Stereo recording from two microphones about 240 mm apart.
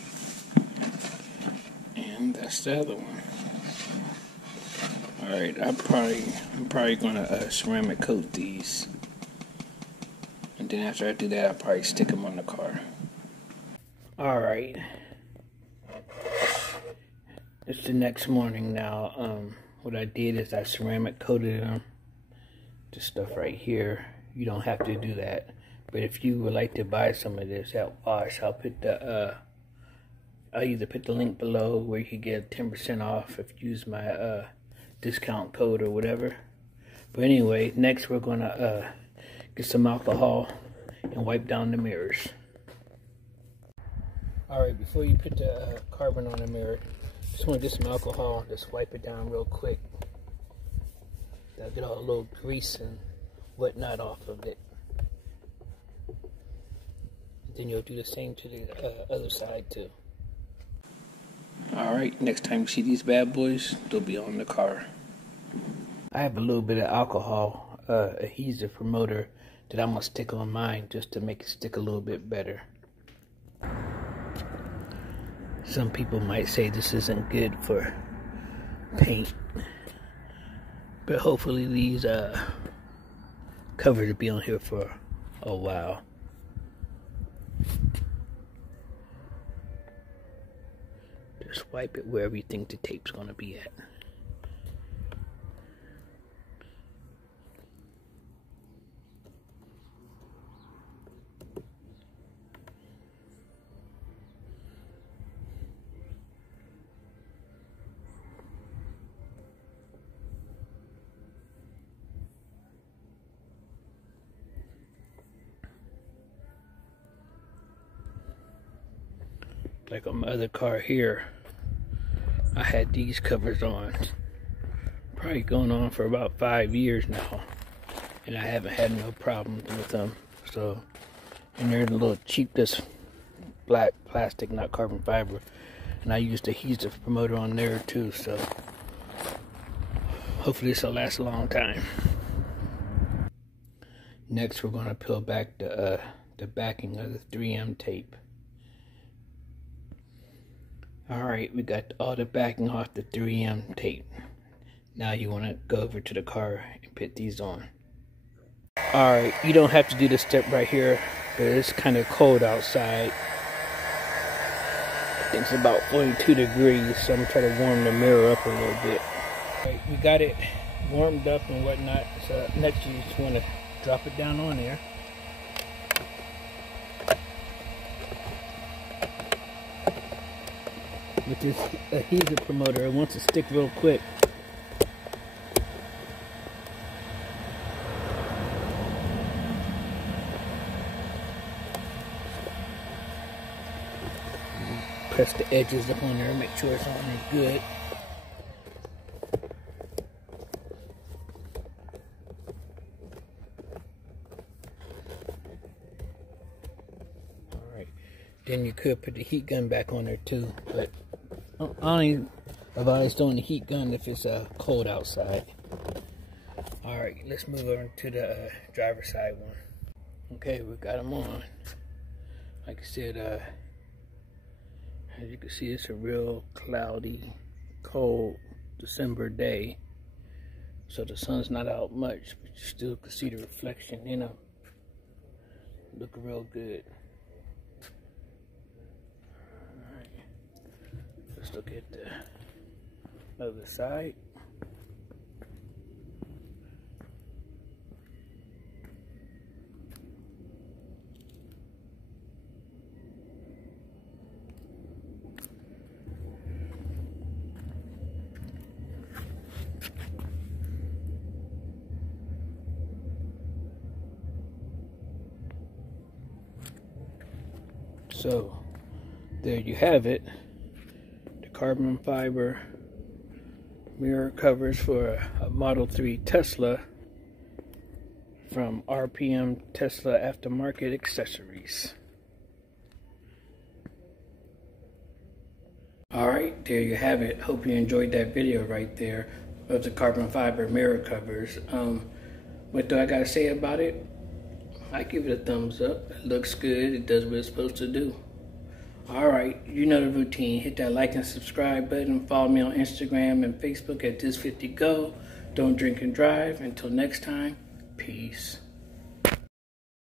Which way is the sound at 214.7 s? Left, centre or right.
Left.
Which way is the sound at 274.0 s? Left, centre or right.
Centre.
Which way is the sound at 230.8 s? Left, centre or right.
Centre.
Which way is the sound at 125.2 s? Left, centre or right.
Centre.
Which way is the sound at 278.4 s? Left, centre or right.
Centre.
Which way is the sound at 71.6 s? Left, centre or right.
Centre.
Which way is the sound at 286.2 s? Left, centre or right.
Centre.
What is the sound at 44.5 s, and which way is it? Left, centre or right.
Speech, centre.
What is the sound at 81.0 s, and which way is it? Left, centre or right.
Speech, centre.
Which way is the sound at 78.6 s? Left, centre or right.
Centre.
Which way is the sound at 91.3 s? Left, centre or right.
Centre.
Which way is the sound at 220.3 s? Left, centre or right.
Centre.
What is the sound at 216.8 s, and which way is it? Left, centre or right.
Speech, left.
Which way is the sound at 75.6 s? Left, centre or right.
Centre.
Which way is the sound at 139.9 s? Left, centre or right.
Centre.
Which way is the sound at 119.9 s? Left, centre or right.
Centre.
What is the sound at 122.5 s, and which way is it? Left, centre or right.
Speech, centre.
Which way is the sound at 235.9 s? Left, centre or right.
Centre.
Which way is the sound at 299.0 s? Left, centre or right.
Centre.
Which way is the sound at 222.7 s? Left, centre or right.
Centre.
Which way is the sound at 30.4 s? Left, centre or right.
Centre.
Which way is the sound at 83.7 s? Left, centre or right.
Centre.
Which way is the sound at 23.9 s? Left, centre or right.
Centre.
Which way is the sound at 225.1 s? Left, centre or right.
Centre.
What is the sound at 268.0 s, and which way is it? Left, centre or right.
Speech, centre.